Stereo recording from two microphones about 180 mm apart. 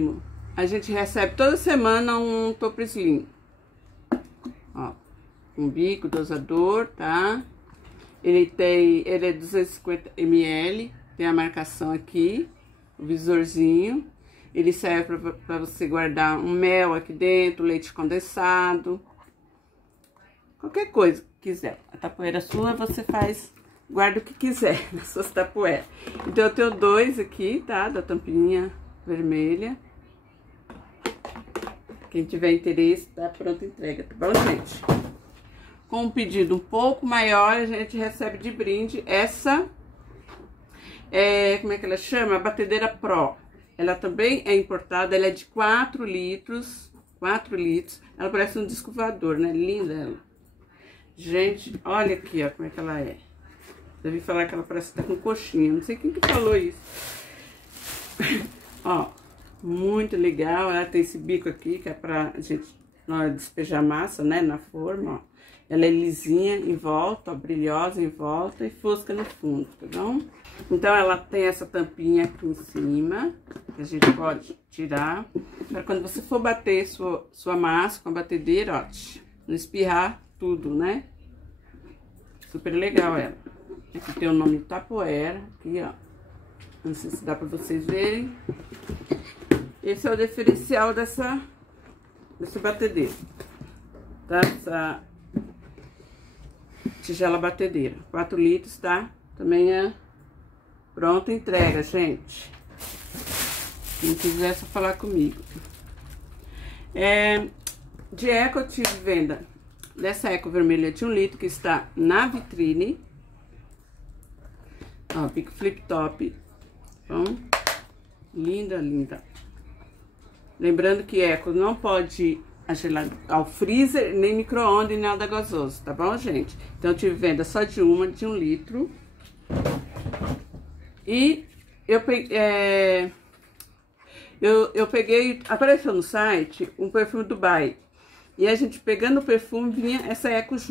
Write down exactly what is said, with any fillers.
A gente recebe toda semana um topslim. Ó, um bico dosador, tá? Ele tem, ele é duzentos e cinquenta mililitros, tem a marcação aqui, o visorzinho. Ele serve para você guardar um mel aqui dentro, leite condensado, qualquer coisa que quiser. A tapoeira sua, você faz, guarda o que quiser nas suas tapoeiras. Então, eu tenho dois aqui, tá? Da tampinha vermelha. Quem tiver interesse, tá pronta entrega, tá bom, gente? Com um pedido um pouco maior, a gente recebe de brinde essa, é, como é que ela chama? A batedeira Pro. Ela também é importada, ela é de quatro litros, quatro litros. Ela parece um disco voador, né? Linda ela. Gente, olha aqui, ó, como é que ela é. Deve falar que ela parece que tá com coxinha, não sei quem que falou isso. Ó, muito legal, ela tem esse bico aqui, que é pra gente na hora de despejar massa, né, na forma, ó. Ela é lisinha em volta, ó, brilhosa em volta e fosca no fundo, tá bom? Então, ela tem essa tampinha aqui em cima, que a gente pode tirar, para quando você for bater sua, sua massa com a batedeira, ó, não espirrar tudo, né? Super legal ela. Aqui tem o nome Tapoera, aqui, ó. Não sei se dá pra vocês verem. Esse é o diferencial dessa, dessa batedeira, tá? Essa tigela batedeira, quatro litros, tá? Também é pronta entrega, gente. Quem quiser, é só falar comigo. É, de eco, eu tive venda dessa eco vermelha de um litro, que está na vitrine. Ó, pico flip top. Bom, linda, linda. Lembrando que eco não pode ir ao freezer, nem micro-ondas, nem nada gasoso, tá bom, gente? Então, eu tive venda só de uma, de um litro. E eu peguei, é, eu, eu peguei, apareceu no site um perfume Dubai. E a gente pegando o perfume, vinha essa eco junto.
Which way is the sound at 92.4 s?
15° right (ahead or behind).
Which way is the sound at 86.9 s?
10° right (ahead or behind).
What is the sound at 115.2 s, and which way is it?
Speech, centre (ahead or behind).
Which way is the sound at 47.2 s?
Centre (ahead or behind).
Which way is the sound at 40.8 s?
5° right (ahead or behind).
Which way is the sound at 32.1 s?
5° right (ahead or behind).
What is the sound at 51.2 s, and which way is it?
Speech, 5° right (ahead or behind).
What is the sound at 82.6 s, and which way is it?
Speech, 10° right (ahead or behind).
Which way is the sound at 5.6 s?
Centre (ahead or behind).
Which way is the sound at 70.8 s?
10° right (ahead or behind).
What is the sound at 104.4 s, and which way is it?
Speech, 5° left (ahead or behind).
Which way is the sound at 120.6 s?
5° left (ahead or behind).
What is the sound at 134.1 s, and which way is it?
Speech, centre (ahead or behind).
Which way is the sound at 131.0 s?
10° right (ahead or behind).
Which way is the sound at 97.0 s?
Centre (ahead or behind).